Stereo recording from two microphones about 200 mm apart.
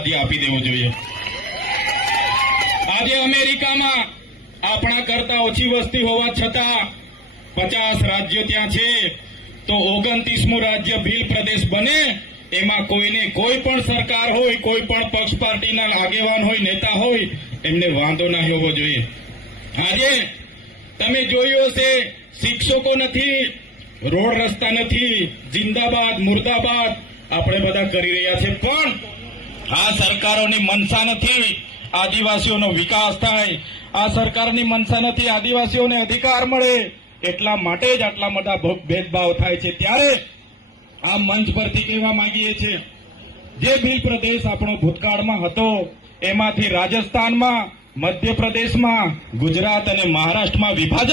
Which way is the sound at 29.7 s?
35° left (ahead or behind).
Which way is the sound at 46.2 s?
Centre (ahead or behind).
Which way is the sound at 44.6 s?
15° right (ahead or behind).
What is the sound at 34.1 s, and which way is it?
A man's voice, 25° left (ahead or behind).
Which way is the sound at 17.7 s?
45° left (ahead or behind).